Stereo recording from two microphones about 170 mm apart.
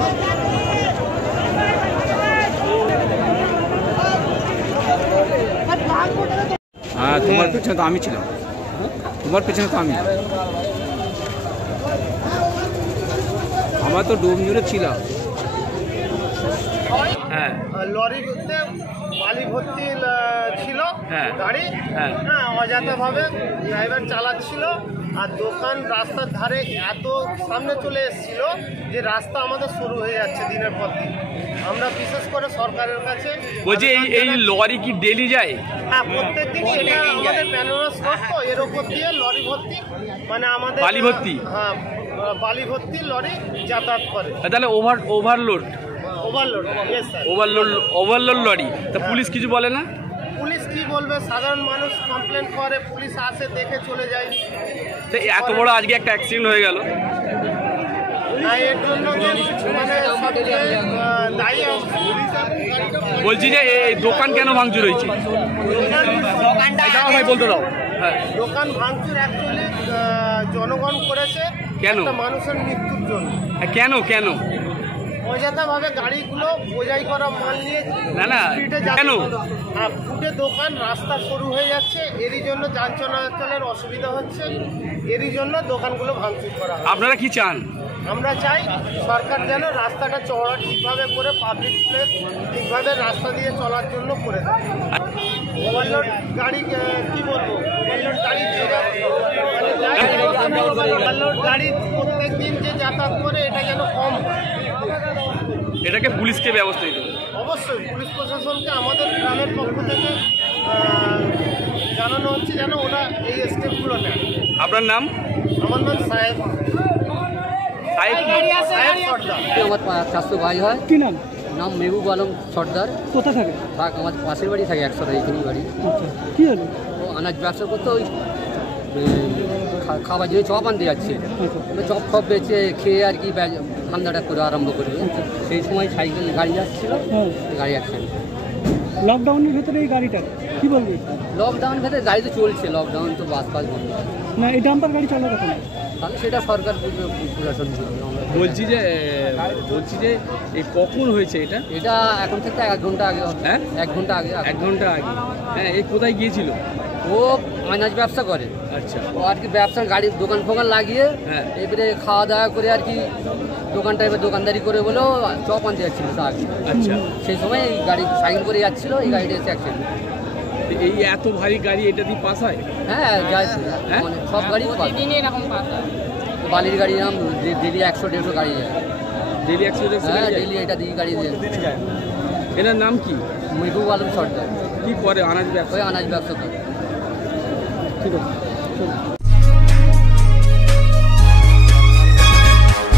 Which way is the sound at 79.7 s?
15° left (ahead or behind).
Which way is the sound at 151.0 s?
55° left (ahead or behind).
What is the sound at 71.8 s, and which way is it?
Speech, centre (ahead or behind).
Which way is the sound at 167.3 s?
5° left (ahead or behind).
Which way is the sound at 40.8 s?
5° left (ahead or behind).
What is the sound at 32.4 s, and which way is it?
A man's voice, 20° left (ahead or behind).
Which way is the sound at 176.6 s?
Centre (ahead or behind).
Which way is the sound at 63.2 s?
5° left (ahead or behind).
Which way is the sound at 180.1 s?
10° left (ahead or behind).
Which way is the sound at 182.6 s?
60° left (ahead or behind).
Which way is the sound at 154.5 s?
60° left (ahead or behind).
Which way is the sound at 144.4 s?
50° right (ahead or behind).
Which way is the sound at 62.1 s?
65° left (ahead or behind).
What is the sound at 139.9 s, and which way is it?
A man's voice, 50° right (ahead or behind).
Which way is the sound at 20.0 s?
15° left (ahead or behind).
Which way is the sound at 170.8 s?
60° left (ahead or behind).